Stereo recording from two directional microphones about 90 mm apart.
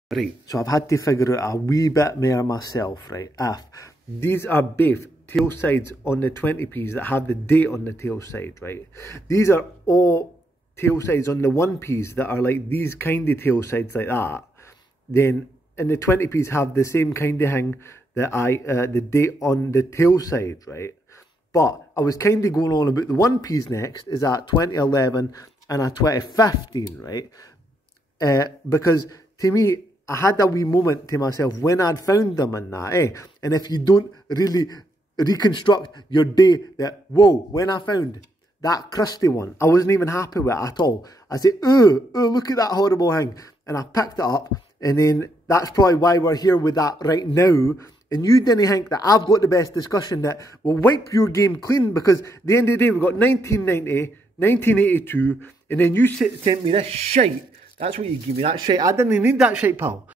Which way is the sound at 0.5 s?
40° left (ahead or behind).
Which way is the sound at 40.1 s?
35° left (ahead or behind).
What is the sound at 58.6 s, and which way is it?
Speech, 50° right (ahead or behind).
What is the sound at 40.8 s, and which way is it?
Speech, 45° left (ahead or behind).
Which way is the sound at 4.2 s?
25° left (ahead or behind).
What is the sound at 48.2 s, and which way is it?
Speech, 45° left (ahead or behind).